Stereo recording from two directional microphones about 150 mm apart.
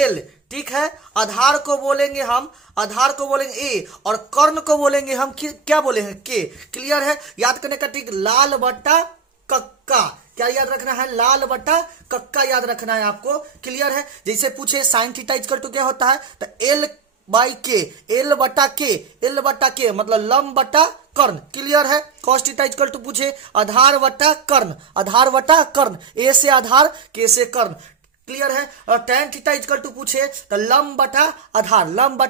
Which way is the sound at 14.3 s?
35° right (ahead or behind).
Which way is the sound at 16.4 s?
30° right (ahead or behind).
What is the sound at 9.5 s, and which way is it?
A woman's voice, 60° right (ahead or behind).